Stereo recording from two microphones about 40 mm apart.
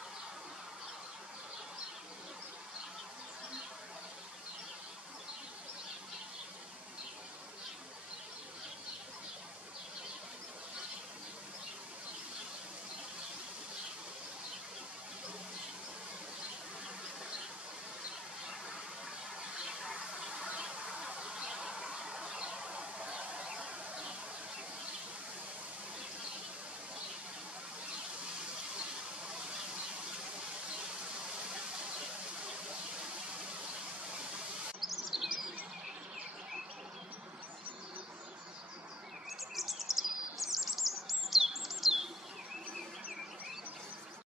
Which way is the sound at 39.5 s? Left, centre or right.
Centre.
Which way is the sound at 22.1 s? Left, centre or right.
Right.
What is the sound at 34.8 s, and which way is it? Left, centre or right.
Chirp, centre.